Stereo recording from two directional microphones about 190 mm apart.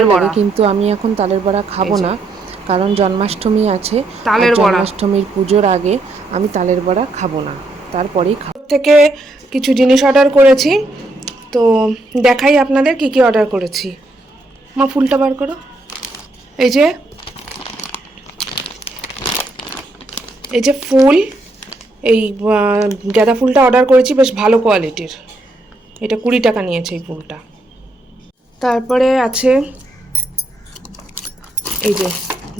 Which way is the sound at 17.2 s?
30° left (ahead or behind).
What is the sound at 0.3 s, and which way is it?
Speech, 35° right (ahead or behind).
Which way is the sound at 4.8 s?
35° right (ahead or behind).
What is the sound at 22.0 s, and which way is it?
Speech, 5° right (ahead or behind).